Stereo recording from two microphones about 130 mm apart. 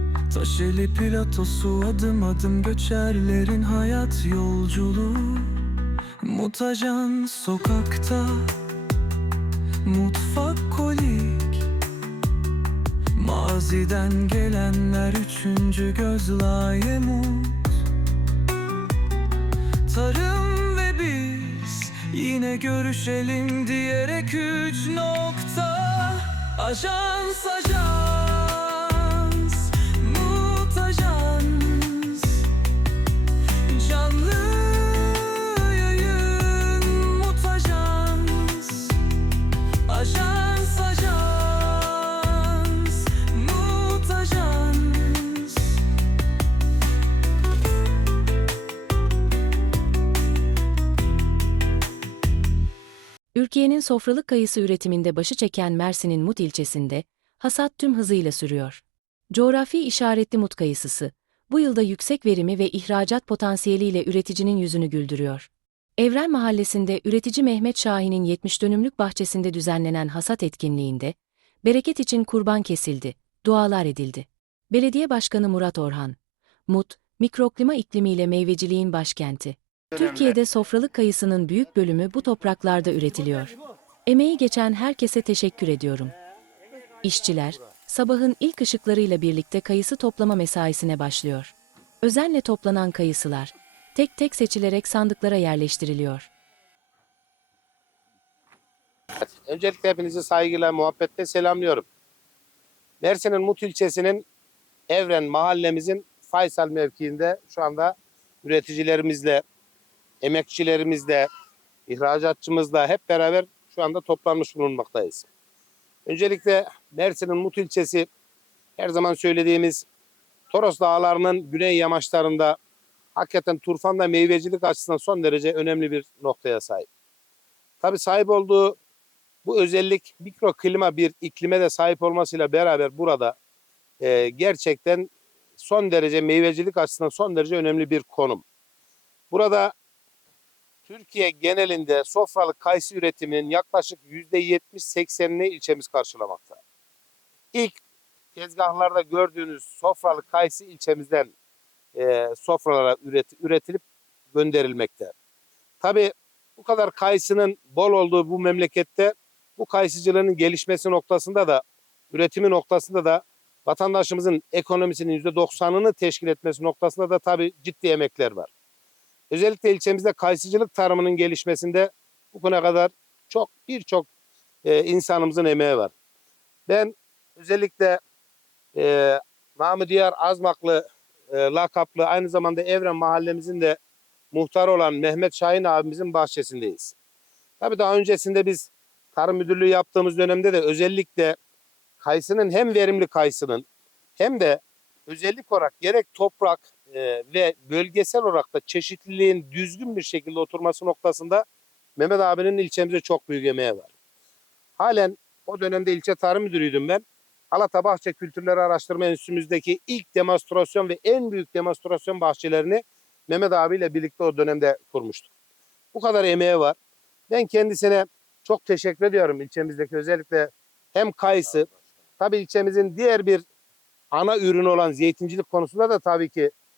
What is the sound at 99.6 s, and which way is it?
Speech, 45° right (ahead or behind).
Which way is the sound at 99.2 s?
30° right (ahead or behind).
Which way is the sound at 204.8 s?
40° right (ahead or behind).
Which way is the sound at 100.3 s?
45° right (ahead or behind).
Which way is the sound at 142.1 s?
20° right (ahead or behind).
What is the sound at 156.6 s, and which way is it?
Speech, 35° right (ahead or behind).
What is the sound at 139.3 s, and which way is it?
Speech, 45° right (ahead or behind).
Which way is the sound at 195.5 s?
30° right (ahead or behind).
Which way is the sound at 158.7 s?
40° right (ahead or behind).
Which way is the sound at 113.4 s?
35° right (ahead or behind).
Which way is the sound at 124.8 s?
30° right (ahead or behind).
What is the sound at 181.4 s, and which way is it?
Speech, 40° right (ahead or behind).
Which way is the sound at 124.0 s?
40° right (ahead or behind).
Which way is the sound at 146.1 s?
20° right (ahead or behind).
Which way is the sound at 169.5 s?
35° right (ahead or behind).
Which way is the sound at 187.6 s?
40° right (ahead or behind).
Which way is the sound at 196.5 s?
30° right (ahead or behind).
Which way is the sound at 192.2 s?
30° right (ahead or behind).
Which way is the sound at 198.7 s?
50° right (ahead or behind).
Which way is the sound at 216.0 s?
45° right (ahead or behind).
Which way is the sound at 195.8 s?
45° right (ahead or behind).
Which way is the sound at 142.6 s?
40° right (ahead or behind).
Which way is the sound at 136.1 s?
45° right (ahead or behind).